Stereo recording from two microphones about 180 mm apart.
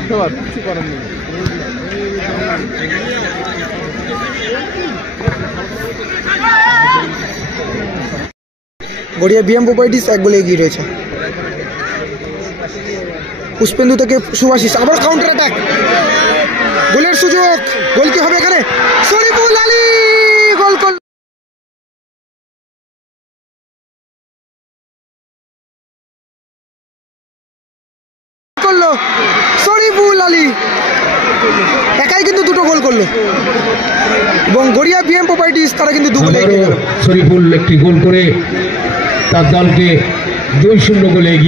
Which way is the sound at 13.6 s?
30° right (ahead or behind).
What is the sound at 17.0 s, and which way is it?
A man's voice, 35° right (ahead or behind).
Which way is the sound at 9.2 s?
30° right (ahead or behind).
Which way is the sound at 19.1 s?
35° right (ahead or behind).